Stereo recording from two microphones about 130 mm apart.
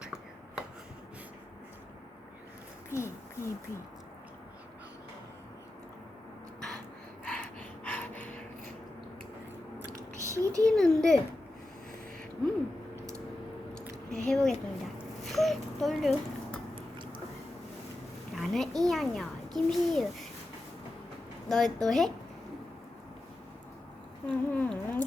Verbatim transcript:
屁屁屁。시리는데 음 네, 해보겠습니다. 떨려. 나는 이한여 김시유. 너 또 해? 음,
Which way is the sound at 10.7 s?
5° left (ahead or behind).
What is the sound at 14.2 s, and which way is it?
A child's voice, 5° left (ahead or behind).